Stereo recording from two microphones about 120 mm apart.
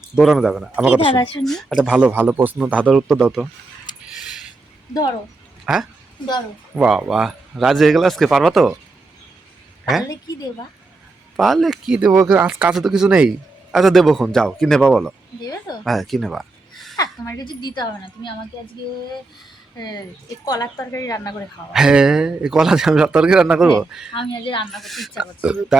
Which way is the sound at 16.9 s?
30° left (ahead or behind).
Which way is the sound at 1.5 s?
Centre (ahead or behind).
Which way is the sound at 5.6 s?
5° right (ahead or behind).